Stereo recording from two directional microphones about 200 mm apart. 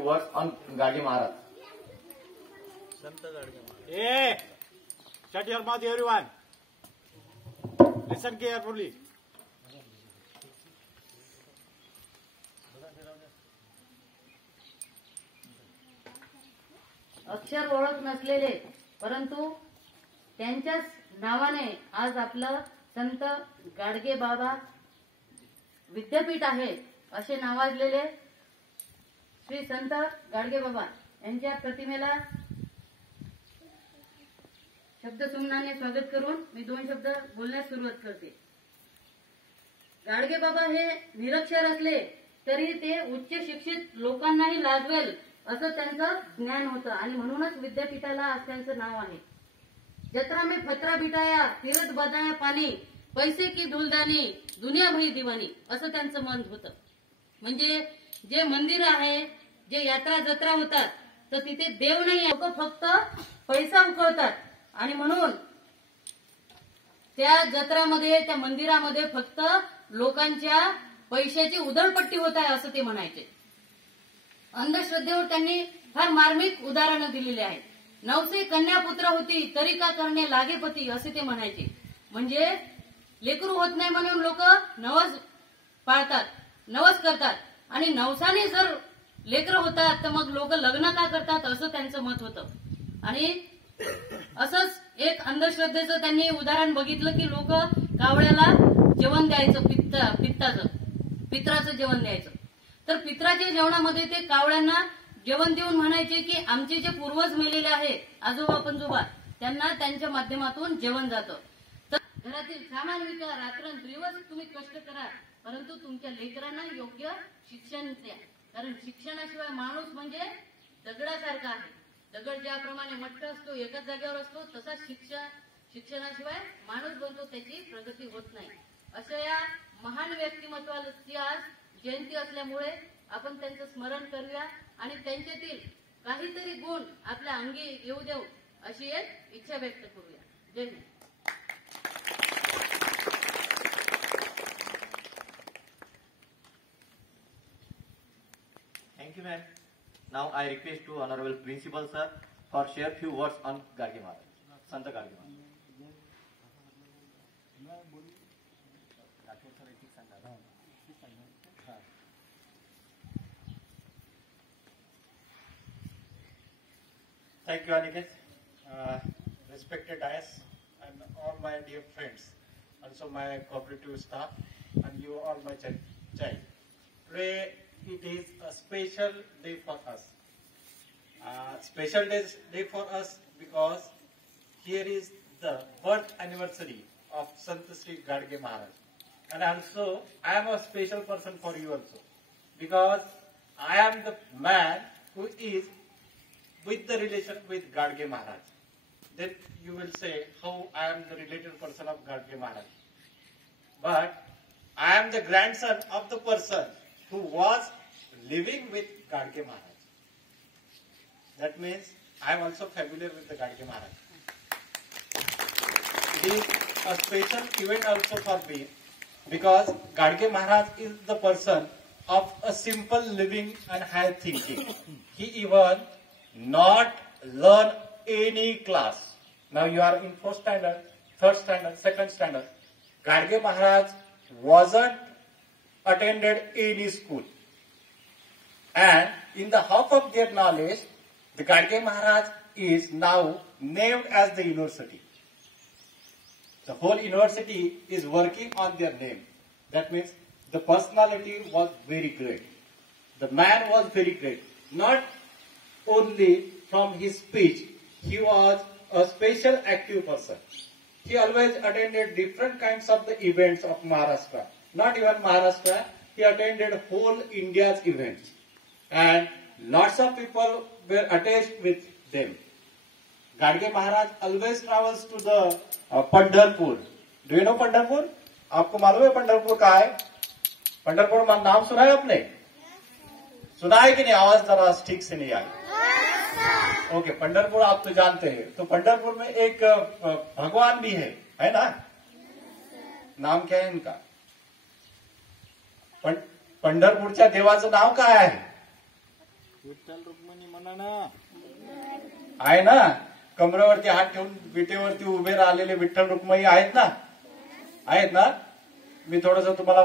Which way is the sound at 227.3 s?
Centre (ahead or behind).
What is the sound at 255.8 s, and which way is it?
Speech, 60° left (ahead or behind).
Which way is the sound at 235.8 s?
10° left (ahead or behind).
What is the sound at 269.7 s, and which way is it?
Speech, 55° left (ahead or behind).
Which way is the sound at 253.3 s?
50° left (ahead or behind).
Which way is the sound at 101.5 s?
5° left (ahead or behind).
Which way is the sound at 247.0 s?
25° left (ahead or behind).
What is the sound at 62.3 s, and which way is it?
A woman's voice, 20° left (ahead or behind).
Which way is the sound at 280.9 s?
10° left (ahead or behind).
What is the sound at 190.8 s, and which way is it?
A man's voice, 10° left (ahead or behind).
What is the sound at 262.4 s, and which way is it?
Speech, 55° left (ahead or behind).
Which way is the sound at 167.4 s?
10° right (ahead or behind).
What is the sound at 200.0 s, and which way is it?
A man's voice, 5° left (ahead or behind).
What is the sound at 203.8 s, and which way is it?
A man's voice, 5° left (ahead or behind).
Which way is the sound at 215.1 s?
35° right (ahead or behind).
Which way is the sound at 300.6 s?
25° left (ahead or behind).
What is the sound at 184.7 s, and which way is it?
Speech, centre (ahead or behind).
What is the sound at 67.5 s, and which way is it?
Speech, 15° left (ahead or behind).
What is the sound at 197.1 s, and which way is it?
A man's voice, 5° left (ahead or behind).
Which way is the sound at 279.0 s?
15° left (ahead or behind).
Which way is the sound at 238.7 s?
10° left (ahead or behind).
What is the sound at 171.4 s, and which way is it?
Speech, centre (ahead or behind).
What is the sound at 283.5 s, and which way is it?
A man's voice, centre (ahead or behind).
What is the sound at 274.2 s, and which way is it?
A man's voice, 35° left (ahead or behind).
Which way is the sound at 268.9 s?
55° left (ahead or behind).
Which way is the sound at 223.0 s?
Centre (ahead or behind).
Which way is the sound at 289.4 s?
10° right (ahead or behind).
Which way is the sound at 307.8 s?
Centre (ahead or behind).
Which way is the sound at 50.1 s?
15° left (ahead or behind).